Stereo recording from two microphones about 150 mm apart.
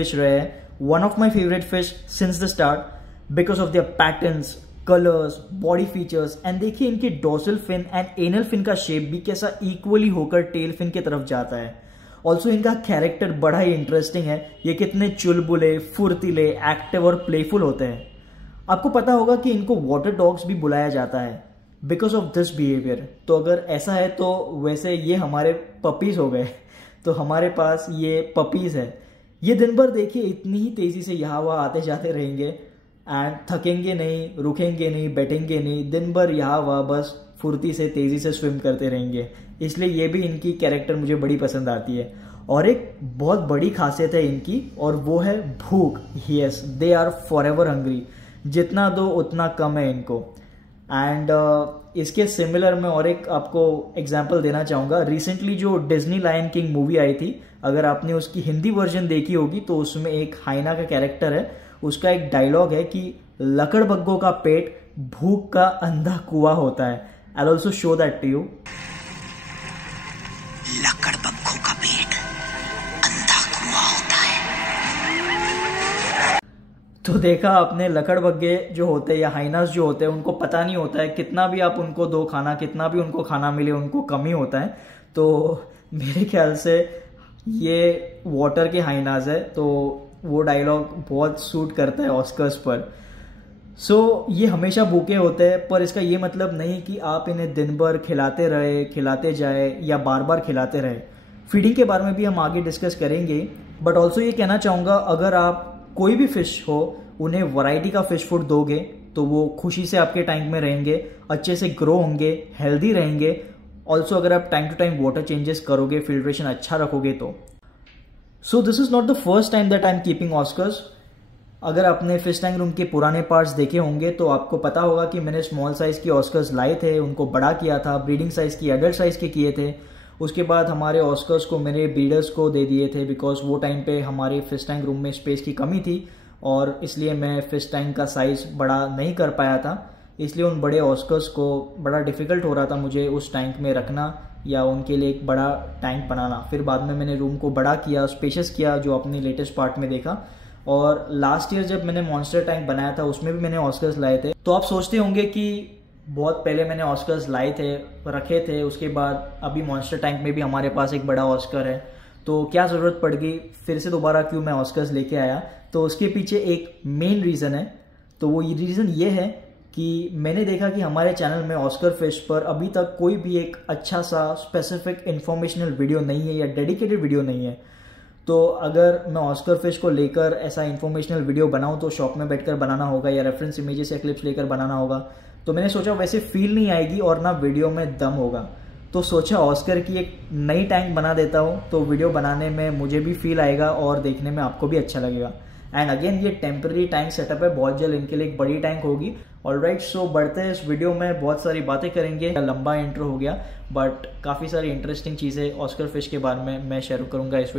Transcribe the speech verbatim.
Fish rare, one of my favorite fish since the start because of their patterns, colors, body features, and देखिए इनके dorsal fin and anal fin का shape भी कैसा equally होकर tail fin के तरफ जाता है. Also इनका character बड़ा ही interesting है. ये कितने चुलबुले, फुर्तीले, active और playful होते हैं. आपको पता होगा कि इनको water dogs भी बुलाया जाता है because of this behavior. तो अगर ऐसा है तो वैसे ये हमारे puppies हो गए. तो हमारे पास ये puppies है. ये दिन भर देखिए इतनी ही तेजी से यहाँ वहाँ आते जाते रहेंगे एंड थकेंगे नहीं, रुकेंगे नहीं, बैठेंगे नहीं, दिन भर यहाँ वहाँ बस फुर्ती से तेजी से स्विम करते रहेंगे. इसलिए ये भी इनकी कैरेक्टर मुझे बड़ी पसंद आती है. और एक बहुत बड़ी खासियत है इनकी और वो है भूख. Yes, they are forever hungry. जितना दो उतना कम है इनको. एंड uh, इसके सिमिलर मैं और एक आपको एग्जांपल देना चाहूँगा. रिसेंटली जो डिज्नी लायन किंग मूवी आई थी, अगर आपने उसकी हिंदी वर्जन देखी होगी तो उसमें एक हाइना का कैरेक्टर है. उसका एक डायलॉग है कि लकड़बग्गों का पेट भूख का अंधा कुआं होता है. I will also show that to you. लकड़बग्गों का पेट अंधा कुआं होता है. तो देखा आपने, लकड़बग्गे जो होते हैं या हाइनास जो होते हैं उनको पता नहीं होता है कितना भी आप उनको दो खाना, कितना भी उनको खाना मिले उनको कमी होता है. तो मेरे ख्याल से ये वाटर के हाइनास है तो वो डायलॉग बहुत सूट करता है ऑस्कर्स पर. सो so, ये हमेशा भूखे होते हैं, पर इसका ये मतलब नहीं कि आप इन्हें दिन भर खिलाते रहे, खिलाते जाए या बार बार खिलाते रहे. फीडिंग के बारे में भी हम आगे डिस्कस करेंगे. बट ऑल्सो ये कहना चाहूँगा, अगर आप कोई भी फिश हो उन्हें वैरायटी का फिश फूड दोगे तो वो खुशी से आपके टैंक में रहेंगे, अच्छे से ग्रो होंगे, हेल्दी रहेंगे. ऑल्सो अगर आप time to time water changes करोगे, फिल्ट्रेशन अच्छा रखोगे तो. So this is not the first time that I am keeping Oscars. अगर आपने फिश टैंक रूम के पुराने पार्ट्स देखे होंगे तो आपको पता होगा कि मैंने स्मॉल साइज की ऑस्कर्स लाए थे, उनको बड़ा किया था, ब्रीडिंग साइज की, एडल्ट साइज के किए थे. उसके बाद हमारे ऑस्कर्स को मेरे ब्रीडर्स को दे दिए थे बिकॉज वो टाइम पे हमारे फिश टैंक रूम में स्पेस की कमी थी और इसलिए मैं फिश टैंक का साइज बड़ा नहीं कर पाया था. इसलिए उन बड़े ऑस्कर्स को बड़ा डिफिकल्ट हो रहा था मुझे उस टैंक में रखना या उनके लिए एक बड़ा टैंक बनाना. फिर बाद में मैंने रूम को बड़ा किया, स्पेशियस किया, जो अपने लेटेस्ट पार्ट में देखा. और लास्ट ईयर जब मैंने मॉन्स्टर टैंक बनाया था उसमें भी मैंने ऑस्कर्स लाए थे. तो आप सोचते होंगे कि बहुत पहले मैंने ऑस्कर्स लाए थे, रखे थे, उसके बाद अभी मॉन्स्टर टैंक में भी हमारे पास एक बड़ा ऑस्कर है तो क्या ज़रूरत पड़ गई फिर से दोबारा क्यों मैं ऑस्कर्स लेके आया. तो उसके पीछे एक मेन रीज़न है. तो वो रीज़न ये है कि मैंने देखा कि हमारे चैनल में ऑस्कर फिश पर अभी तक कोई भी एक अच्छा सा स्पेसिफिक इंफॉर्मेशनल वीडियो नहीं है या डेडिकेटेड वीडियो नहीं है. तो अगर मैं ऑस्कर फिश को लेकर ऐसा इंफॉर्मेशनल वीडियो बनाऊं तो शॉप में बैठकर बनाना होगा या रेफरेंस इमेजेस या क्लिप्स लेकर बनाना होगा. तो मैंने सोचा वैसे फील नहीं आएगी और ना वीडियो में दम होगा. तो सोचा ऑस्कर की एक नई टैंक बना देता हूँ तो वीडियो बनाने में मुझे भी फील आएगा और देखने में आपको भी अच्छा लगेगा. एंड अगेन ये टेम्पररी टैंक सेटअप है, बहुत जल्द इनके लिए एक बड़ी टैंक होगी. ऑलराइट, सो बढ़ते हैं इस वीडियो में, बहुत सारी बातें करेंगे. लंबा इंट्रो हो गया बट काफ़ी सारी इंटरेस्टिंग चीज़ें ऑस्कर फिश के बारे में मैं शेयर करूंगा इस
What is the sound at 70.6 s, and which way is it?
Music, 15° right (ahead or behind).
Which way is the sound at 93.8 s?
30° left (ahead or behind).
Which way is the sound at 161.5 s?
5° left (ahead or behind).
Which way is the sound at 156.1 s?
15° left (ahead or behind).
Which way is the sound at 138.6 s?
25° left (ahead or behind).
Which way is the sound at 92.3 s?
25° left (ahead or behind).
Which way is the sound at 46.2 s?
20° left (ahead or behind).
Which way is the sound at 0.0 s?
25° left (ahead or behind).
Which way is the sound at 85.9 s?
20° left (ahead or behind).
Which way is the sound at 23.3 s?
25° left (ahead or behind).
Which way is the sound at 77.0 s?
10° left (ahead or behind).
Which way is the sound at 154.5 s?
Centre (ahead or behind).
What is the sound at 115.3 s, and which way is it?
Speech, 20° left (ahead or behind).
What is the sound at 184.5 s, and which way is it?
A man's voice, 25° left (ahead or behind).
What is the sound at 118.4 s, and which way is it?
Speech, 25° left (ahead or behind).